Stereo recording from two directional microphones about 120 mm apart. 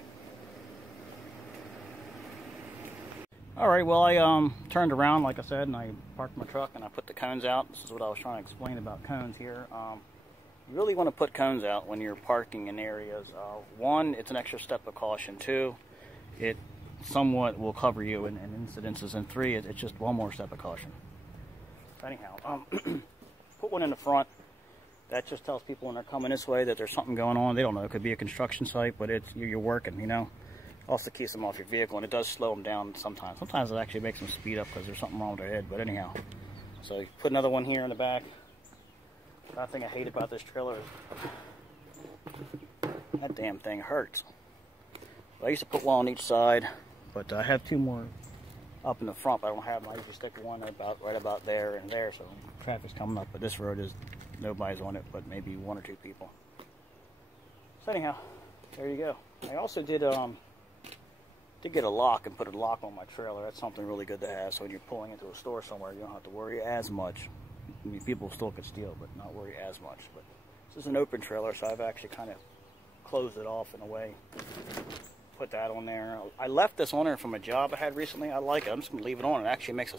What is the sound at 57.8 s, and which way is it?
Speech, 25° left (ahead or behind).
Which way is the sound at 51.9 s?
40° left (ahead or behind).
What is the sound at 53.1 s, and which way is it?
Speech, 25° left (ahead or behind).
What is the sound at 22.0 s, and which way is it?
Speech, 15° left (ahead or behind).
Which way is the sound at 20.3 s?
10° left (ahead or behind).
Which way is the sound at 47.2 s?
35° left (ahead or behind).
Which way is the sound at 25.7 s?
35° left (ahead or behind).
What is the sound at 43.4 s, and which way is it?
Speech, 20° left (ahead or behind).